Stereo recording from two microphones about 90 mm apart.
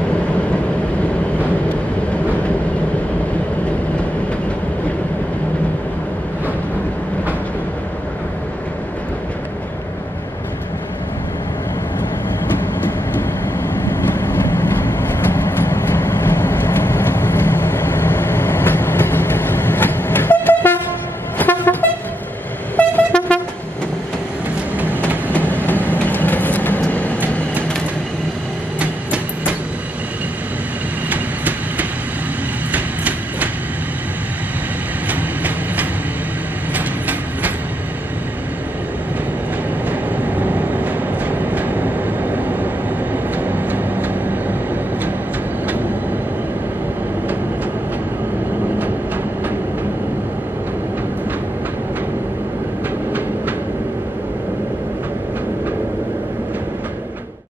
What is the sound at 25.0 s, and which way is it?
Vehicle, 15° left (ahead or behind).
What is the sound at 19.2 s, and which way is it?
Train, 25° left (ahead or behind).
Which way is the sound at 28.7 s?
15° right (ahead or behind).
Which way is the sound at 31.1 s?
20° right (ahead or behind).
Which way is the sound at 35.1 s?
20° right (ahead or behind).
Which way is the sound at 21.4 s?
20° left (ahead or behind).